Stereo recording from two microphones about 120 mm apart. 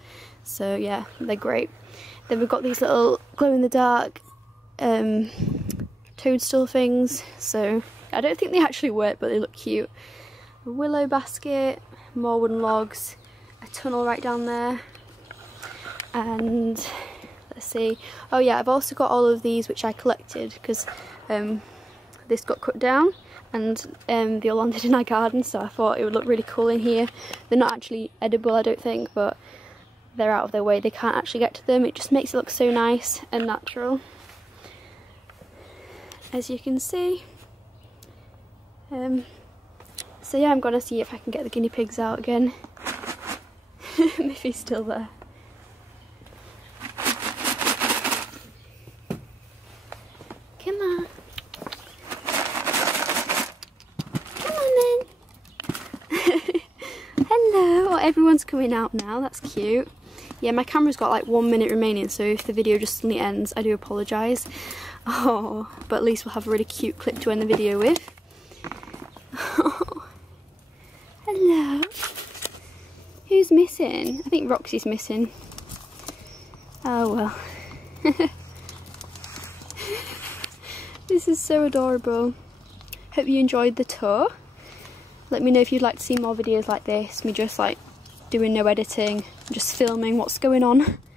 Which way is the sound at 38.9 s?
Centre (ahead or behind).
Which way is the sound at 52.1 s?
20° right (ahead or behind).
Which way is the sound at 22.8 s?
Centre (ahead or behind).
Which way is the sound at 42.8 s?
20° right (ahead or behind).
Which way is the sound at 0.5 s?
Centre (ahead or behind).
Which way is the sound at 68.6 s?
20° right (ahead or behind).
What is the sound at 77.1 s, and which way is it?
Speech, centre (ahead or behind).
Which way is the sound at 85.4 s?
20° left (ahead or behind).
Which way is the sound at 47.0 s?
15° right (ahead or behind).